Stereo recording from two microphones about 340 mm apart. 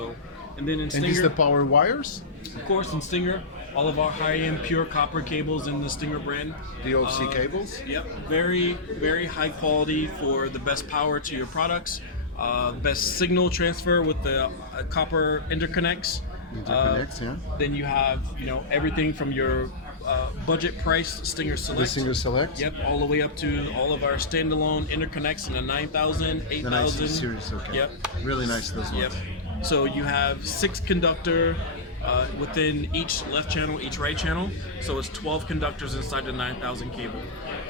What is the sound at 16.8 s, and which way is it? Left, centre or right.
Speech, left.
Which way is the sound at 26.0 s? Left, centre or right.
Left.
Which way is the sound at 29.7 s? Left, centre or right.
Left.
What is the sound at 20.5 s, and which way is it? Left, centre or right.
Speech, left.